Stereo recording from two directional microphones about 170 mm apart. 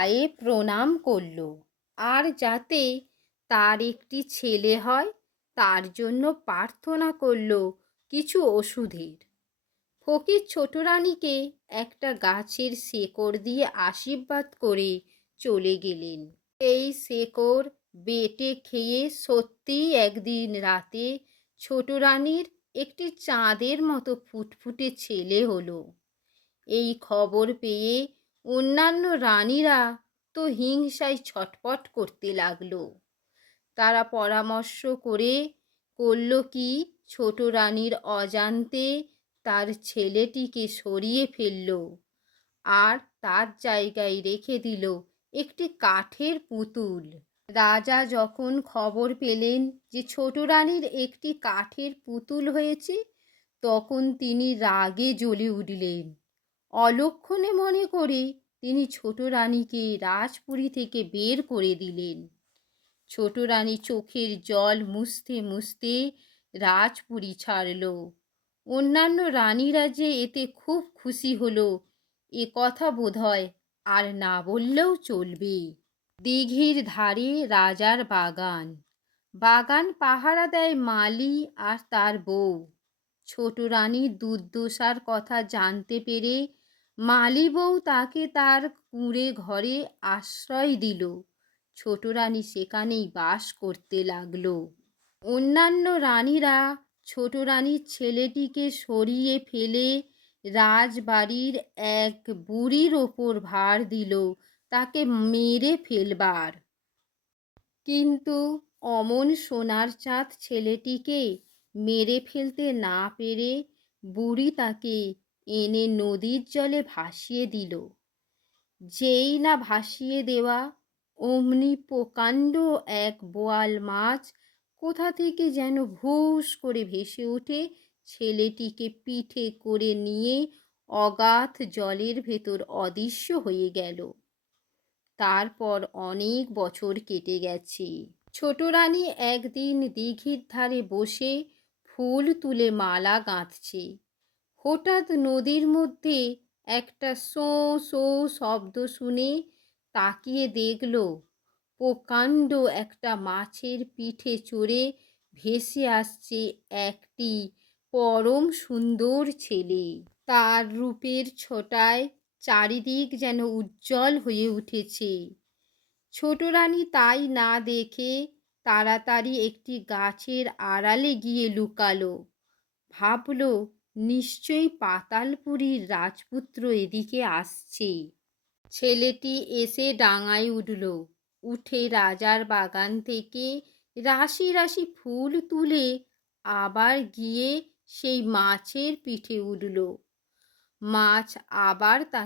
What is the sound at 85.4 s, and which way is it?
Speech, 20° left (ahead or behind).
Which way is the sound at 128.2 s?
20° left (ahead or behind).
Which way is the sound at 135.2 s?
20° left (ahead or behind).